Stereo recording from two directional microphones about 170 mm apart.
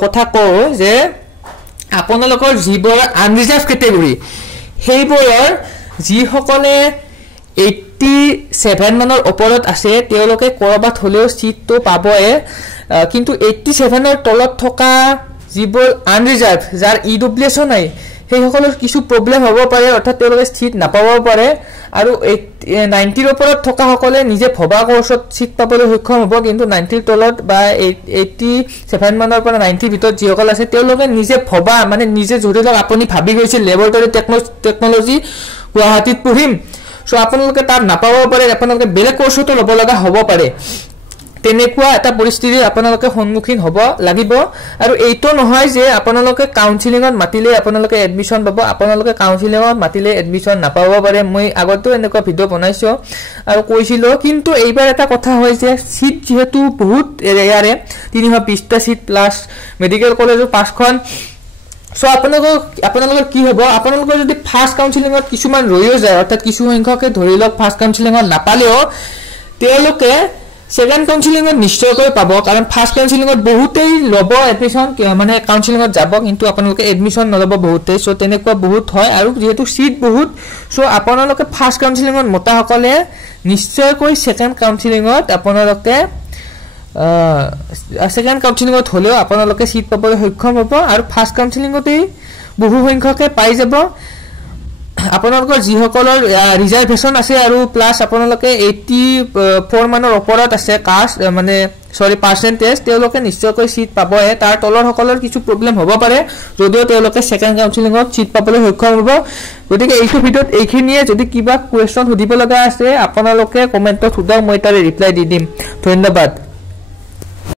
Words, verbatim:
কথা কওঁ যে আপোনালোকৰ যিবোৰ আনৰিজাৰ্ভ কেটেগৰী সেইবোৰৰ যিসকলে এইটি সেভেন মানৰ ওপৰত আছে তেওঁলোকে কৰবাত হলেও সিটটো পাবয়ে কিন্তু এইটি সেভেন ৰ তলত থকা যিবোৰ আনৰিজাৰ্ভ যাৰ ইডব্লিউএছ নাই সেই সকলৰ কিছু প্ৰবলেম হ'ব পাৰে অৰ্থাৎ তেওঁলোকে সিট নাপাব পাৰে আৰু নাইনটি ৰ ওপৰত থকা সকলে নিজে ভবা কোৰ্সত সিট পাবলৈ সক্ষম হ'ব কিন্তু নাইনটি ৰ তলত বা এইটি সেভেন মানৰ পৰা নাইনটি ভিতৰত যিসকল আছে তেওঁলোকে নিজে ভবা মানে নিজে ধৰি লওক আপুনি ভাবি গৈছিল লেবৰেটৰী টেকনলজি গুৱাহাটীত পঢ়িম সো আপোনালোকে তাত নাপাব পাৰে আপোনালোকে বেলেগ কোৰ্সটো ল'ব লগা হ'ব পাৰে তেনেকুৱা এটা পৰিস্থিতি আপোনালোকে সন্মুখীন হ'ব লাগিব আৰু এইটো নহয় যে আপোনালোকে কাউন্সেলিংত মাতিলে আপোনালোকে এডমিশন পাব আপোনালোকে কাউন্সেলিংত মাতিলে এডমিশন নাপাব পাৰে মই আগতো এনেকুৱা ভিডিও বনাইছো আৰু কৈছিলো কিন্তু এইবাৰ এটা কথা হয় যে সিট যেহেতু বহুত ৰেয়াৰে তিনিশ বিশ টা সিট প্লাস মেডিকেল কলেজৰ পাঁচখন সো আপোনালোকৰ আপোনালোকৰ কি হ'ব আপোনালোকৰ যদি ফাৰ্স্ট কাউন্সেলিংত কিছুমান ৰৈও যায় অৰ্থাৎ কিছু সংখ্যকে ধৰি লওক ফাৰ্স্ট কাউন্সেলিংত নাপালেও তেওঁলোকে সেকেন্ড কাউন্সেলিংত নিশ্চয়কৈ পাব কাৰণ ফাৰ্স্ট কাউন্সেলিংত বহুতেই লব এডমিশন মানে কাউন্সেলিংত যাব কিন্তু আপোনালোকে এডমিশন নলব বহুতেই সো তেনেকুৱা বহুত হয় আৰু যেহেতু সিট বহুত সো আপোনালোকে ফাৰ্স্ট কাউন্সেলিংত মতা সকলে নিশ্চয়কৈ সেকেন্ড কাউন্সেলিংত আপোনালোকে সেকেন্ড কাউন্সেলিংত হলেও আপোনালোকে সিট পাবলৈ সক্ষম হ'ব আৰু ফাৰ্স্ট কাউন্সেলিংতেই বহু সংখ্যকে পাই যাব আপোনালোকৰ যিসকলৰ ৰিজাৰ্ভেশন আছে আৰু প্লাস আপোনালোকে এইটি ফ'ৰ মানৰ ওপৰত আছে কাষ্ট মানে সৰি পাৰ্সেন্টেজ তেওঁলোকে নিশ্চয়কৈ সিট পাবয়ে তাৰ তলৰ সকলৰ কিছু প্ৰবলেম হ'ব পাৰে যদিও তেওঁলোকে সেকেন্ড কাউন্সেলিংত সিট পাবলৈ সক্ষম হ'ব গতিকে এইটো ভিডিওত এইখিনিয়ে যদি কিবা কোৱেশ্চন সুধিব লগা আছে আপোনালোকে কমেন্টত সুধক মই তাৰ ৰিপ্লাই দি দিম ধন্যবাদ।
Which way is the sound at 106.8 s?
35° left (ahead or behind).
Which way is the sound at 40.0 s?
25° left (ahead or behind).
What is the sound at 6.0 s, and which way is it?
A man's voice, 35° left (ahead or behind).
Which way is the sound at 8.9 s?
35° left (ahead or behind).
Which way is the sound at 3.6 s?
60° left (ahead or behind).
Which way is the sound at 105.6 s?
30° left (ahead or behind).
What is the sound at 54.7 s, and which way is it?
Speech, 10° left (ahead or behind).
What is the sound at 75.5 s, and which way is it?
Speech, 35° left (ahead or behind).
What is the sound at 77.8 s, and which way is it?
A man's voice, 35° left (ahead or behind).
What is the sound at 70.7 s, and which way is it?
A man's voice, 35° left (ahead or behind).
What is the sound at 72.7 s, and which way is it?
A man's voice, 45° left (ahead or behind).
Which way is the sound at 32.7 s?
40° left (ahead or behind).